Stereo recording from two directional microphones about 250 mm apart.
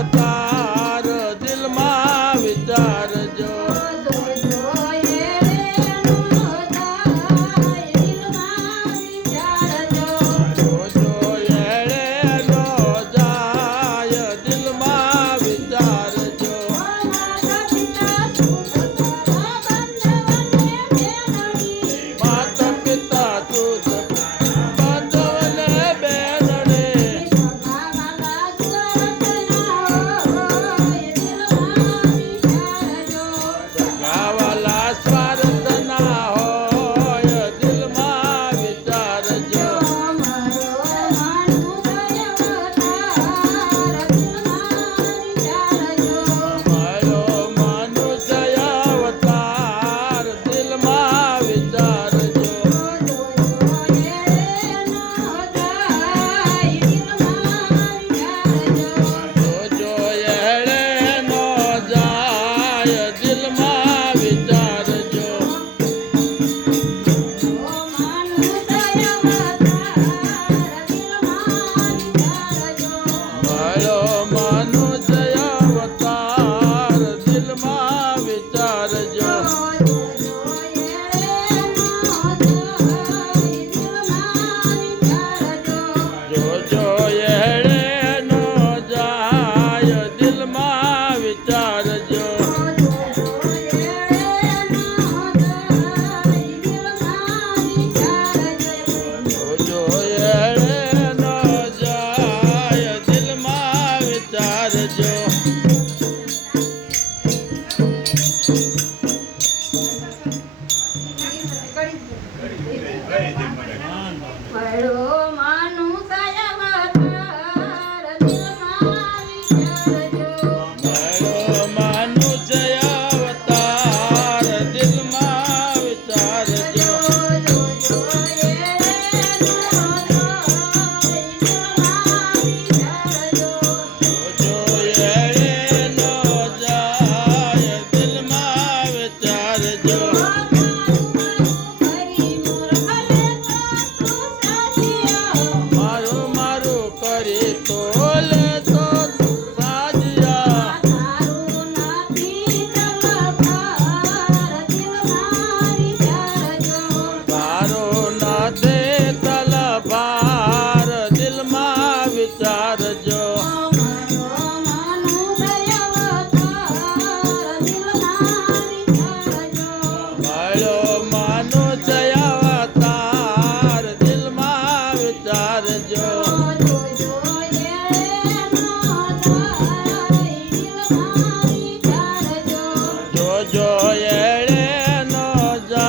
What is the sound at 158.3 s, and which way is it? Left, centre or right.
Music, centre.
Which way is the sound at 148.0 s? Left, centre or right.
Centre.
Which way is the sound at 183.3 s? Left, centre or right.
Centre.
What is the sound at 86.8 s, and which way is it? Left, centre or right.
Music, centre.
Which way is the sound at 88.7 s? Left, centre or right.
Centre.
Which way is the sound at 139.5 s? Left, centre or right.
Right.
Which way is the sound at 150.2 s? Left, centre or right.
Centre.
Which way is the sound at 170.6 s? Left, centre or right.
Centre.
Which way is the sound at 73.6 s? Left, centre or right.
Centre.